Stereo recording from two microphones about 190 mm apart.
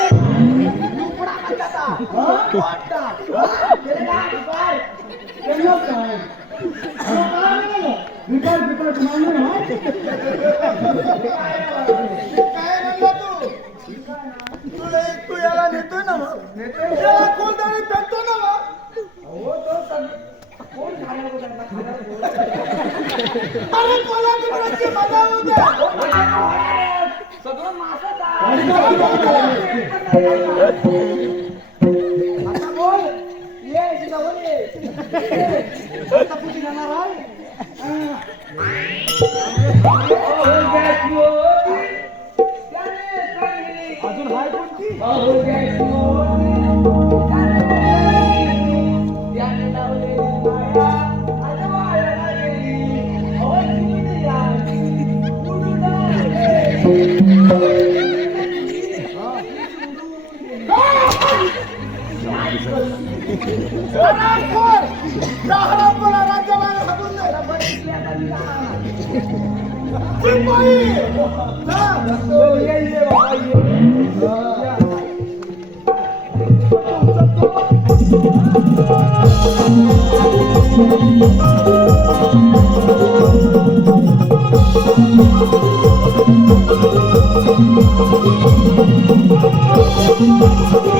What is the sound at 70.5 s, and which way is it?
A man's voice, 35° right (ahead or behind).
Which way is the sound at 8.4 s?
35° right (ahead or behind).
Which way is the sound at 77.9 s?
30° right (ahead or behind).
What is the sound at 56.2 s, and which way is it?
Music, 60° right (ahead or behind).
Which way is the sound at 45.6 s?
60° right (ahead or behind).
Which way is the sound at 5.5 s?
55° right (ahead or behind).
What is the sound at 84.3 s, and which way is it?
Music, 30° right (ahead or behind).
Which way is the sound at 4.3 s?
60° right (ahead or behind).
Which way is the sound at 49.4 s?
30° right (ahead or behind).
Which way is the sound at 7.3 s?
60° right (ahead or behind).